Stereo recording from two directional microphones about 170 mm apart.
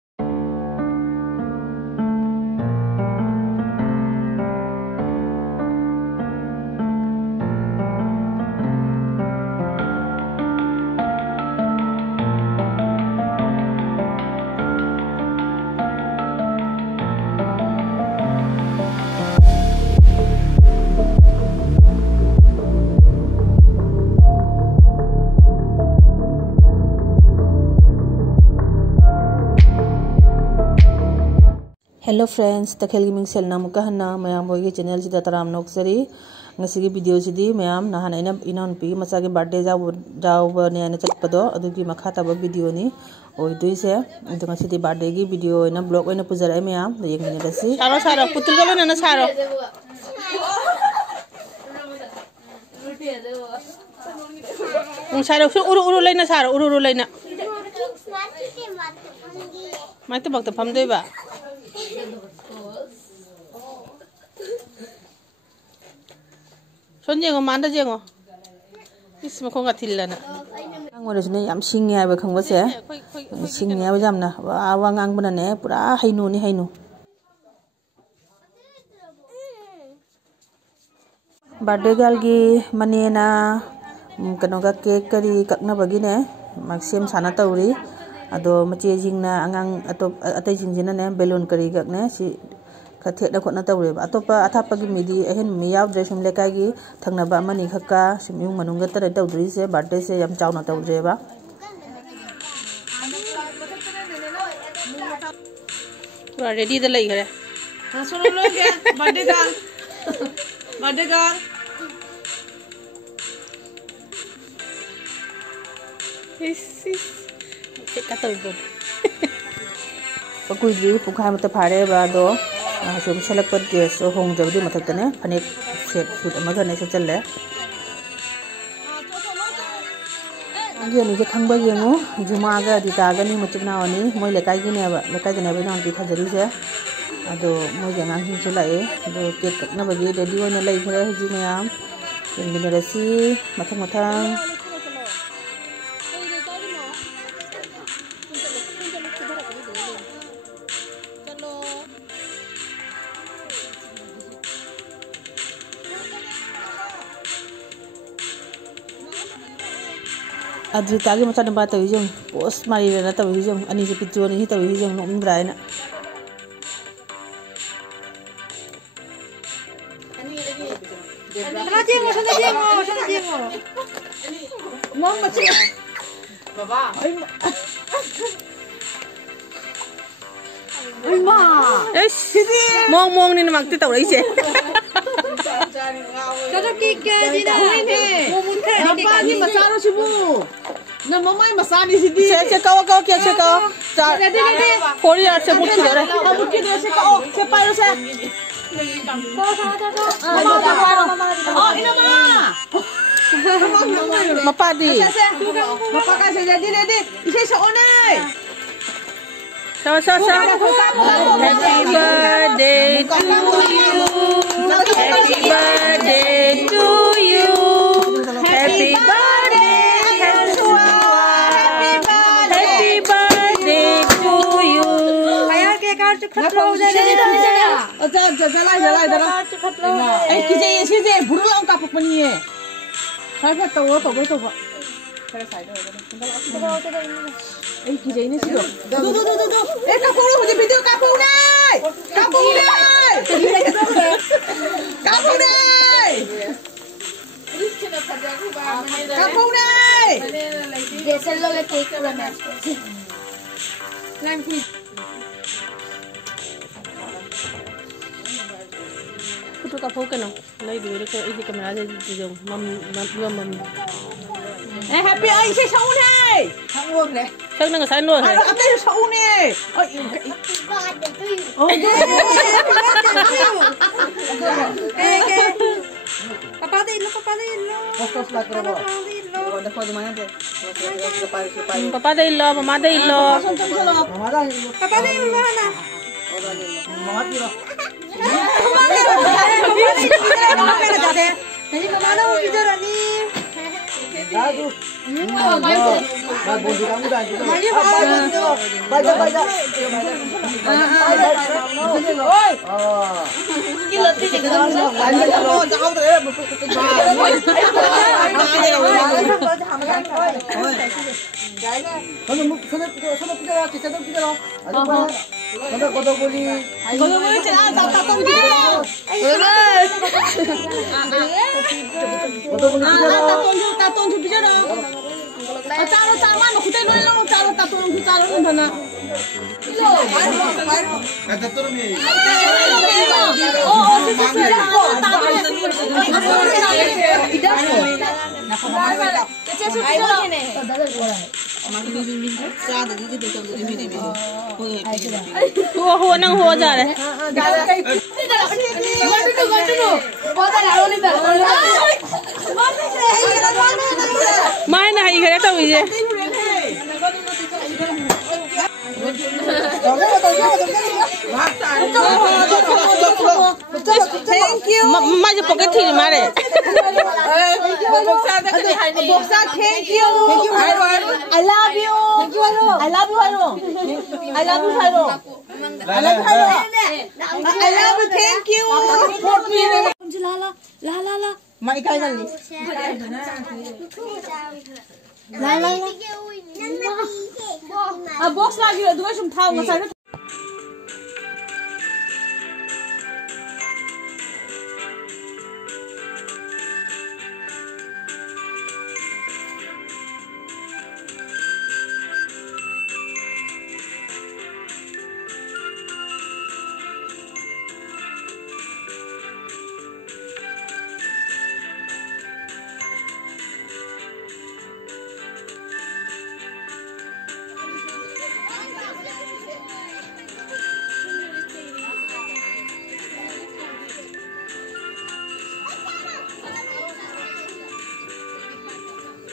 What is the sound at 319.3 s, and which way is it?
A child's voice, 45° right (ahead or behind).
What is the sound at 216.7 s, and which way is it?
Singing, 10° right (ahead or behind).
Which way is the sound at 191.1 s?
60° left (ahead or behind).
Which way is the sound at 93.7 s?
15° right (ahead or behind).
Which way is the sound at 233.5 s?
35° left (ahead or behind).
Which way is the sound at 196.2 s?
35° left (ahead or behind).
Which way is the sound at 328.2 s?
45° left (ahead or behind).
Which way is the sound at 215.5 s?
15° right (ahead or behind).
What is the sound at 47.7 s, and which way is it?
A man's voice, centre (ahead or behind).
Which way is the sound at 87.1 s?
5° left (ahead or behind).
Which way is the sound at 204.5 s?
15° right (ahead or behind).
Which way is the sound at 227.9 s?
55° left (ahead or behind).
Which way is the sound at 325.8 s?
65° left (ahead or behind).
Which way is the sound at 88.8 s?
10° right (ahead or behind).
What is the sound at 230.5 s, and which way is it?
Child singing, 70° left (ahead or behind).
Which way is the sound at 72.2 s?
Centre (ahead or behind).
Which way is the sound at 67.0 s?
Centre (ahead or behind).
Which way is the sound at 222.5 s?
10° right (ahead or behind).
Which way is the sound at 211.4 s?
15° right (ahead or behind).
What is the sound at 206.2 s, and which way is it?
A woman's voice, 55° left (ahead or behind).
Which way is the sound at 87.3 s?
15° right (ahead or behind).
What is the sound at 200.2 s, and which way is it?
Speech, 20° left (ahead or behind).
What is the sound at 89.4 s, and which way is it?
Speech, 10° left (ahead or behind).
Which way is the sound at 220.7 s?
40° left (ahead or behind).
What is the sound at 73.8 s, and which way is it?
A woman's voice, 20° right (ahead or behind).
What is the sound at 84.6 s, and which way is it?
A woman's voice, 15° right (ahead or behind).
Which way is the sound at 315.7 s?
15° right (ahead or behind).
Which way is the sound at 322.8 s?
65° left (ahead or behind).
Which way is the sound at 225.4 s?
70° right (ahead or behind).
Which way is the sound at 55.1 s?
Centre (ahead or behind).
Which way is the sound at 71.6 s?
20° right (ahead or behind).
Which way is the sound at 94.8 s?
20° right (ahead or behind).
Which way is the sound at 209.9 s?
10° right (ahead or behind).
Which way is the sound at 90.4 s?
10° right (ahead or behind).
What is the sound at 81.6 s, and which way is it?
A woman's voice, 10° right (ahead or behind).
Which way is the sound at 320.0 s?
60° right (ahead or behind).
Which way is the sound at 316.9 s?
40° left (ahead or behind).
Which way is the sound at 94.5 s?
5° left (ahead or behind).